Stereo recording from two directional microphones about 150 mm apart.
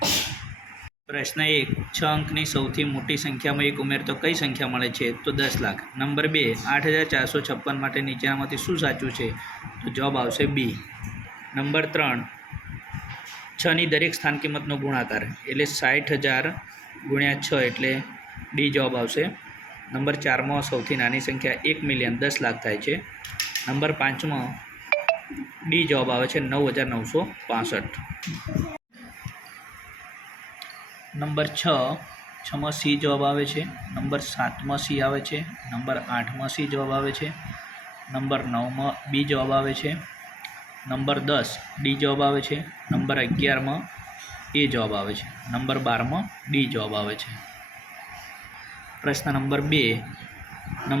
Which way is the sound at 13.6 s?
5° left (ahead or behind).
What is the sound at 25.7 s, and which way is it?
Speech, 10° left (ahead or behind).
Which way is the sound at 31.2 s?
5° left (ahead or behind).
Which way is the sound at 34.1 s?
5° left (ahead or behind).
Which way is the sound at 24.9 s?
60° right (ahead or behind).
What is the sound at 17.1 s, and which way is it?
Speech, 5° left (ahead or behind).